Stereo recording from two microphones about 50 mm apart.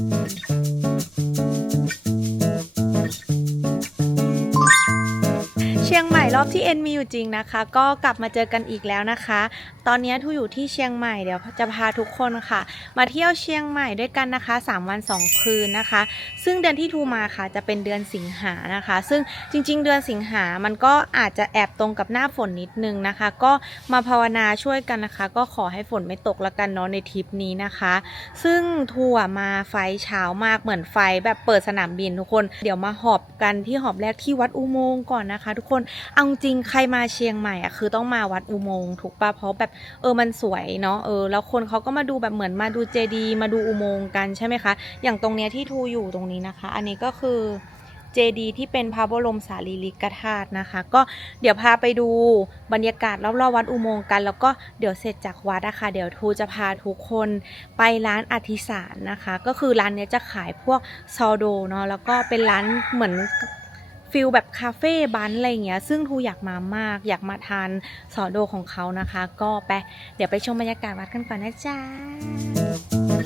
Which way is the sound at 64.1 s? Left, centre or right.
Centre.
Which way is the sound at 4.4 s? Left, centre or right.
Centre.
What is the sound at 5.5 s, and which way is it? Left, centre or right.
Speech, centre.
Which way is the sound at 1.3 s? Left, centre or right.
Centre.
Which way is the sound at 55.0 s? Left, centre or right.
Centre.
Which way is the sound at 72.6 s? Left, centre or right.
Centre.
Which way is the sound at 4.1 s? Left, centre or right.
Centre.